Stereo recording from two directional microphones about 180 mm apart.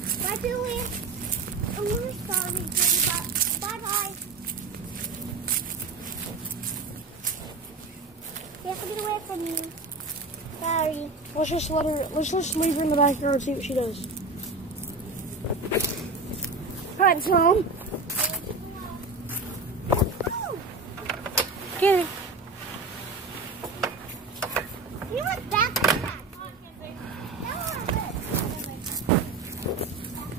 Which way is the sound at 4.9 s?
50° right (ahead or behind).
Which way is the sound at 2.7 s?
50° right (ahead or behind).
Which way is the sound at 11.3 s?
40° left (ahead or behind).